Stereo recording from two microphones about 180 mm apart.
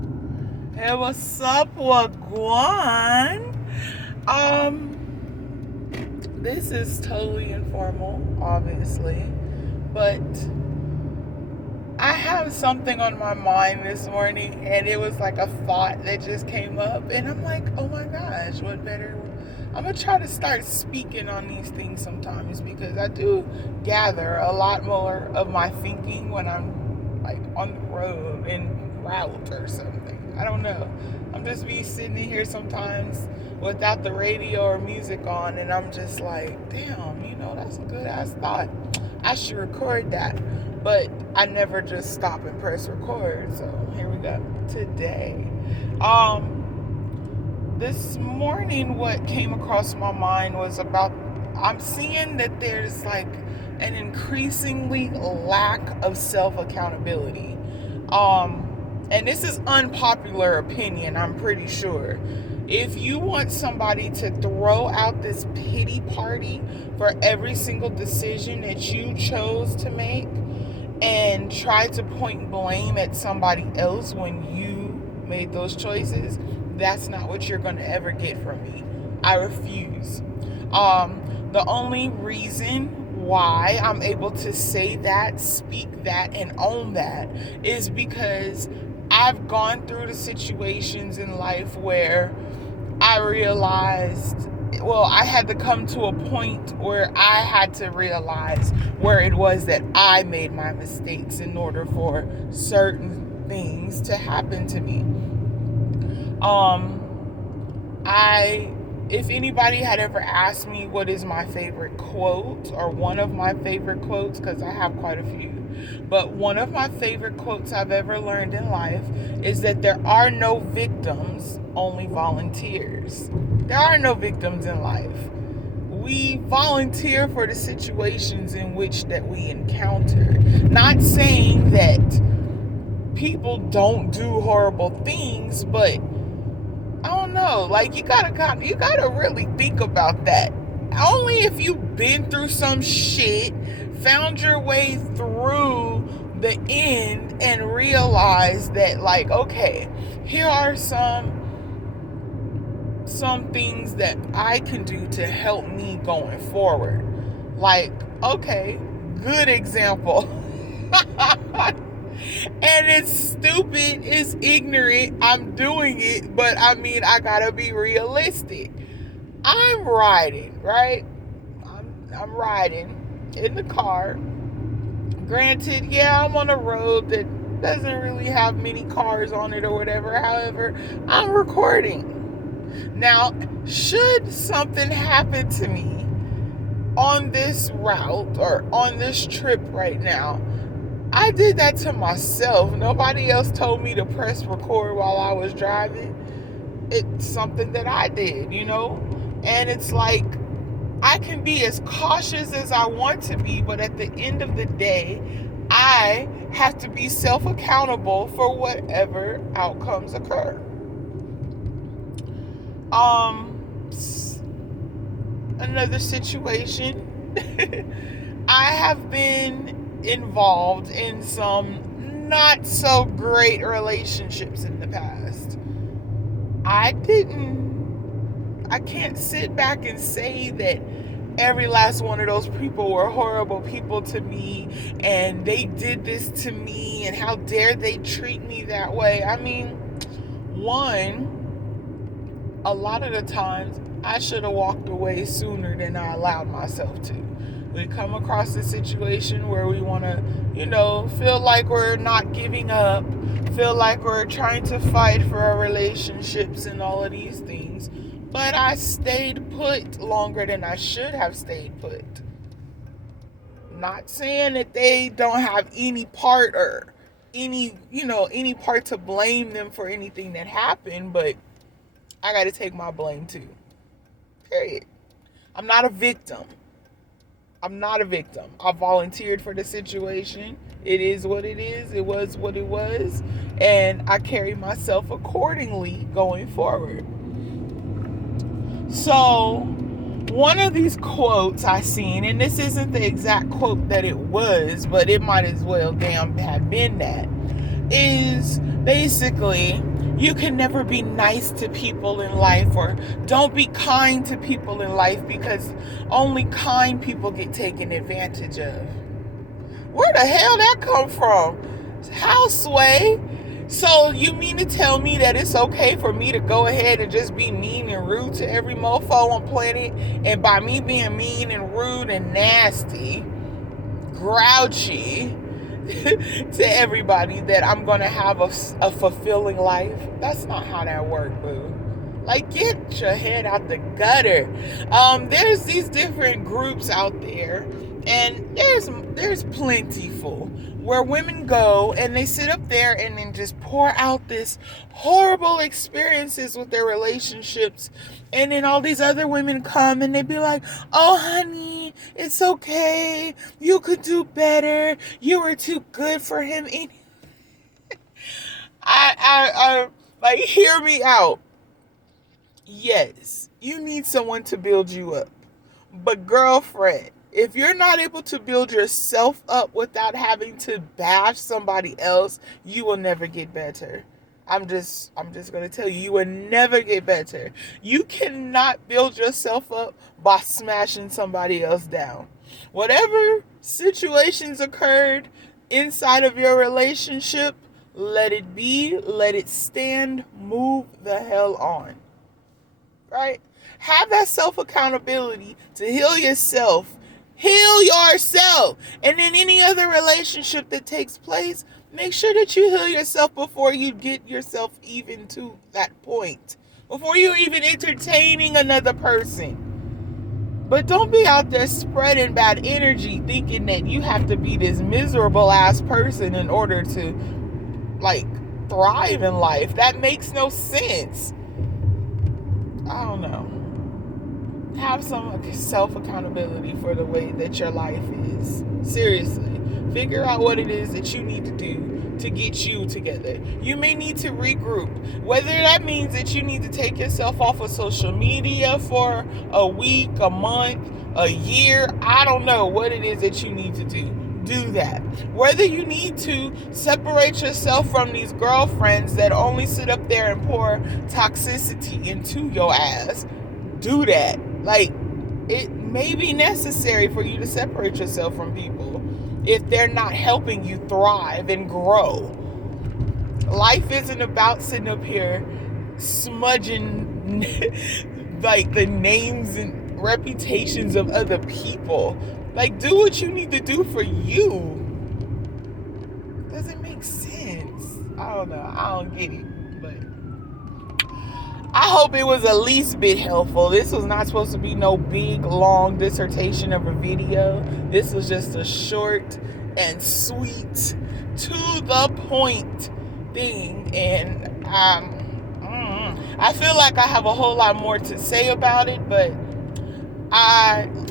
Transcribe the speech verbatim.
Hey, what's up, Wagwan? Um, this is totally informal, obviously, but I have something on my mind this morning, and it was like a thought that just came up, and I'm like, oh my gosh, what better? I'm gonna try to start speaking on these things sometimes, because I do gather a lot more of my thinking when I'm like on the road en route or something. I don't know. I'm just be sitting in here sometimes without the radio or music on, and I'm just like, damn, you know, that's a good ass thought. I should record that. But I never just stop and press record. So here we go. Today. Um This morning, what came across my mind was about, I'm seeing that there's like an increasingly lack of self-accountability. Um, and this is unpopular opinion, I'm pretty sure. If you want somebody to throw out this pity party for every single decision that you chose to make and try to point blame at somebody else when you made those choices, that's not what you're going to ever get from me. I refuse. Um, the only reason why I'm able to say that, speak that, and own that is because I've gone through the situations in life where I realized, well, I had to come to a point where I had to realize where it was that I made my mistakes in order for certain things to happen to me. Um, I, if anybody had ever asked me what is my favorite quote, or one of my favorite quotes, because I have quite a few, but one of my favorite quotes I've ever learned in life is that there are no victims, only volunteers. There are no victims in life. We volunteer for the situations in which that we encounter. Not saying that people don't do horrible things, but I don't know, like you gotta you gotta really think about that. Only if you've been through some shit, found your way through the end, and realized that, like, okay, here are some some things that I can do to help me going forward. Like, okay, good example. And it's stupid, it's ignorant, I'm doing it, but I mean, I gotta be realistic. I'm riding, right? I'm, I'm riding in the car. Granted, yeah, I'm on a road that doesn't really have many cars on it or whatever. However, I'm recording. Now, should something happen to me on this route or on this trip right now, I did that to myself. Nobody else told me to press record while I was driving. It's something that I did, you know? And it's like, I can be as cautious as I want to be, but at the end of the day, I have to be self-accountable for whatever outcomes occur. Um, another situation. I have been involved in some not so great relationships in the past. I didn't, I can't sit back and say that every last one of those people were horrible people to me and they did this to me and how dare they treat me that way. I mean, one, a lot of the times I should have walked away sooner than I allowed myself to. We come across a situation where we want to, you know, feel like we're not giving up, feel like we're trying to fight for our relationships and all of these things. But I stayed put longer than I should have stayed put. Not saying that they don't have any part or any, you know, any part to blame them for anything that happened, but I got to take my blame too. Period. I'm not a victim. I'm not a victim. I volunteered for the situation. It is what it is. It was what it was. And I carry myself accordingly going forward. So, one of these quotes I seen, and this isn't the exact quote that it was, but it might as well damn have been that, is basically, you can never be nice to people in life, or don't be kind to people in life, because only kind people get taken advantage of. Where the hell that come from? How, Sway? So you mean to tell me that it's okay for me to go ahead and just be mean and rude to every mofo on planet, and by me being mean and rude and nasty, grouchy to everybody, that I'm gonna have a, a fulfilling life? That's not how that works, boo. Like, get your head out the gutter. Um, there's these different groups out there, and there's there's plentiful, where women go and they sit up there and then just pour out this horrible experiences with their relationships, and then all these other women come and they be like, oh honey, it's okay, you could do better, you were too good for him. I, I, I, like, hear me out. Yes, you need someone to build you up, but girlfriend, if you're not able to build yourself up without having to bash somebody else, you will never get better. I'm just, I'm just going to tell you, you will never get better. You cannot build yourself up by smashing somebody else down. Whatever situations occurred inside of your relationship, let it be, let it stand, move the hell on. Right? Have that self-accountability to heal yourself. Heal yourself. And in any other relationship that takes place, make sure that you heal yourself before you get yourself even to that point. Before you're even entertaining another person. But don't be out there spreading bad energy thinking that you have to be this miserable ass person in order to, like, thrive in life. That makes no sense. I don't know. Have some self-accountability for the way that your life is. Seriously. Figure out what it is that you need to do to get you together. You may need to regroup. Whether that means that you need to take yourself off of social media for a week, a month, a year. I don't know what it is that you need to do. Do that. Whether you need to separate yourself from these girlfriends that only sit up there and pour toxicity into your ass. Do that. Like, it may be necessary for you to separate yourself from people if they're not helping you thrive and grow. Life isn't about sitting up here smudging like the names and reputations of other people. Like, do what you need to do for you. Doesn't make sense. I don't know. I don't get it. But I hope it was at least a bit helpful. This was not supposed to be no big, long dissertation of a video. This was just a short and sweet, to the point thing. And um, mm, I feel like I have a whole lot more to say about it, but I...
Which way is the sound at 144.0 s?
25° left (ahead or behind).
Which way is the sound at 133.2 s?
25° left (ahead or behind).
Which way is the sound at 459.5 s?
25° left (ahead or behind).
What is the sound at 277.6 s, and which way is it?
Speech, 25° left (ahead or behind).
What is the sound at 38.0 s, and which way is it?
Speech, 25° left (ahead or behind).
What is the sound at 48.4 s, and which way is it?
Speech, 25° left (ahead or behind).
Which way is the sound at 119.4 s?
25° left (ahead or behind).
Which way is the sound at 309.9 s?
20° left (ahead or behind).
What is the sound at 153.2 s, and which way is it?
Speech, 25° left (ahead or behind).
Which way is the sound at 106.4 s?
25° left (ahead or behind).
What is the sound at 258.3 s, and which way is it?
Speech, 25° left (ahead or behind).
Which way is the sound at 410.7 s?
25° left (ahead or behind).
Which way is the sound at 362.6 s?
20° left (ahead or behind).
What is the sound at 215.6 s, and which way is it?
Speech, 25° left (ahead or behind).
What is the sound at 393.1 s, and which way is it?
A woman's voice, 20° left (ahead or behind).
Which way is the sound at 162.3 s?
25° left (ahead or behind).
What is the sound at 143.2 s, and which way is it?
Vehicle, 20° left (ahead or behind).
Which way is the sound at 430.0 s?
25° left (ahead or behind).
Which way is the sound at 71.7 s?
25° left (ahead or behind).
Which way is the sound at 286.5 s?
30° left (ahead or behind).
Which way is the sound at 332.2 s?
25° left (ahead or behind).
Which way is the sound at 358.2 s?
25° left (ahead or behind).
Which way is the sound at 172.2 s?
20° left (ahead or behind).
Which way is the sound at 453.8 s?
25° left (ahead or behind).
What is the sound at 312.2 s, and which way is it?
Speech, 25° left (ahead or behind).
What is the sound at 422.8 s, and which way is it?
Speech, 25° left (ahead or behind).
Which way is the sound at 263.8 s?
20° left (ahead or behind).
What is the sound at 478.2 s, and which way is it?
Speech, 25° left (ahead or behind).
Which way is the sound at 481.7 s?
25° left (ahead or behind).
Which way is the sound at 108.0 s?
25° left (ahead or behind).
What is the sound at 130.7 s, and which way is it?
Speech, 25° left (ahead or behind).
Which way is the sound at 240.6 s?
20° left (ahead or behind).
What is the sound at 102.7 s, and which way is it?
Speech, 25° left (ahead or behind).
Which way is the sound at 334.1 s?
25° left (ahead or behind).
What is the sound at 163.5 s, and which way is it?
Speech, 25° left (ahead or behind).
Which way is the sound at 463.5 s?
25° left (ahead or behind).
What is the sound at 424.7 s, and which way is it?
Speech, 25° left (ahead or behind).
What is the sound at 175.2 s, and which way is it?
Speech, 25° left (ahead or behind).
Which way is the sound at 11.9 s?
25° left (ahead or behind).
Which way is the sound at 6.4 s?
20° left (ahead or behind).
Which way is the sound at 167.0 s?
20° left (ahead or behind).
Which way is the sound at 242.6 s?
20° left (ahead or behind).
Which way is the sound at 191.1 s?
20° left (ahead or behind).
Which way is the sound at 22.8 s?
25° left (ahead or behind).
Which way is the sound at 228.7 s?
20° left (ahead or behind).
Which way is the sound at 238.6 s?
20° left (ahead or behind).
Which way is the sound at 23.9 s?
25° left (ahead or behind).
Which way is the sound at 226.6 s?
15° left (ahead or behind).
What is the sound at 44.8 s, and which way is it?
Speech, 25° left (ahead or behind).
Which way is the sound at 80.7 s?
25° left (ahead or behind).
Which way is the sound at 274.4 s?
25° left (ahead or behind).